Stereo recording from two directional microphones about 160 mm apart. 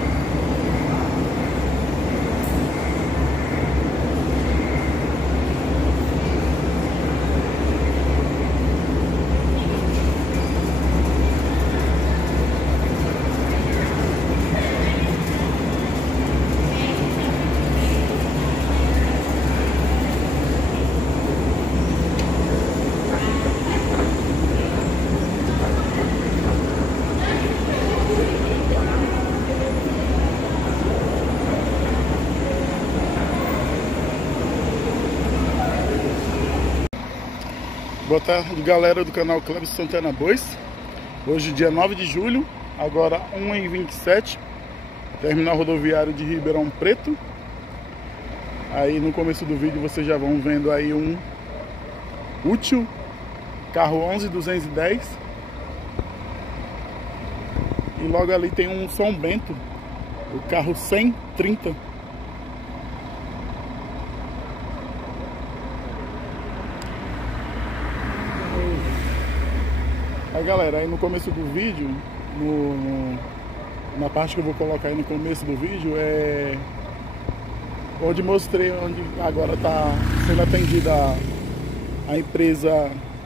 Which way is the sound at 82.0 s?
40° right (ahead or behind).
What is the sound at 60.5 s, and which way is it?
Speech, 50° right (ahead or behind).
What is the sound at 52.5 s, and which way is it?
Speech, 25° right (ahead or behind).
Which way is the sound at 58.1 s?
25° right (ahead or behind).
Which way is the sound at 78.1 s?
35° right (ahead or behind).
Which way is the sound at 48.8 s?
10° right (ahead or behind).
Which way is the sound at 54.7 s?
10° right (ahead or behind).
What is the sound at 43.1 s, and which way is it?
Speech, 5° right (ahead or behind).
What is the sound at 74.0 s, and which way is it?
Speech, 45° right (ahead or behind).